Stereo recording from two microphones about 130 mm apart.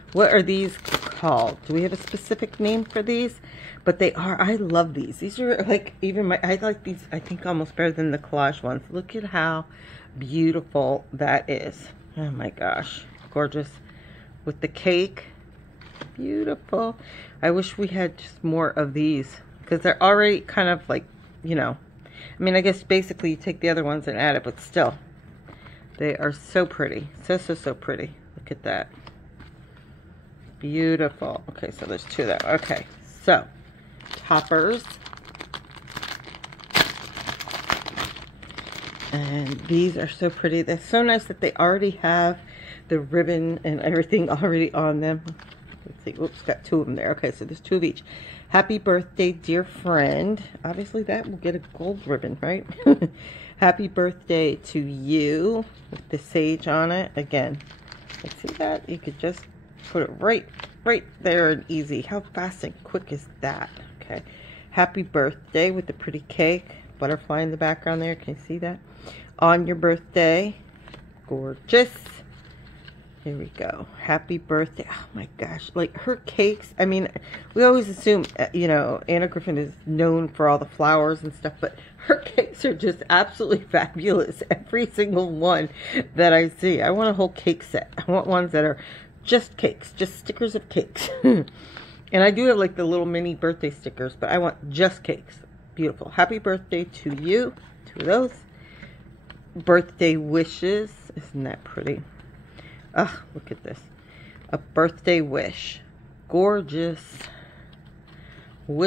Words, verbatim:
What are these called? Do we have a specific name for these? But they are, I love these. These are like, even my, I like these, I think almost better than the collage ones. Look at how beautiful that is. Oh my gosh, gorgeous. With the cake, beautiful. I wish we had just more of these, because they're already kind of like, you know, I mean, I guess basically you take the other ones and add it, but still, they are so pretty. So, so, so pretty. Look at that. Beautiful. Okay, so there's two of that. Okay, so toppers. And these are so pretty. They're so nice that they already have the ribbon and everything already on them. Let's see. Oops, got two of them there. Okay, so there's two of each. Happy birthday, dear friend. Obviously, that will get a gold ribbon, right? Happy birthday to you with the sage on it. Again, let's see that? You could just put it right, right there and easy. How fast and quick is that? Okay. Happy birthday with the pretty cake. Butterfly in the background there. Can you see that? On your birthday. Gorgeous. Here we go. Happy birthday. Oh my gosh. Like her cakes. I mean, we always assume, you know, Anna Griffin is known for all the flowers and stuff, but her cakes are just absolutely fabulous. Every single one that I see. I want a whole cake set. I want ones that are just cakes, just stickers of cakes. And I do have like the little mini birthday stickers, but I want just cakes. Beautiful. Happy birthday to you. Two of those. Birthday wishes. Isn't that pretty? Oh, look at this. A birthday wish. Gorgeous.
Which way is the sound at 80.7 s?
35° left (ahead or behind).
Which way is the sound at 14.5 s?
Centre (ahead or behind).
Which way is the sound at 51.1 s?
65° left (ahead or behind).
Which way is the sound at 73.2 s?
30° left (ahead or behind).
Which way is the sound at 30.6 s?
25° left (ahead or behind).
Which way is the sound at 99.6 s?
15° left (ahead or behind).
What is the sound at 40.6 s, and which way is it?
Speech, 25° left (ahead or behind).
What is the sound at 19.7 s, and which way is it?
Speech, 20° left (ahead or behind).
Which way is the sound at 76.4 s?
35° left (ahead or behind).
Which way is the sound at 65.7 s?
40° left (ahead or behind).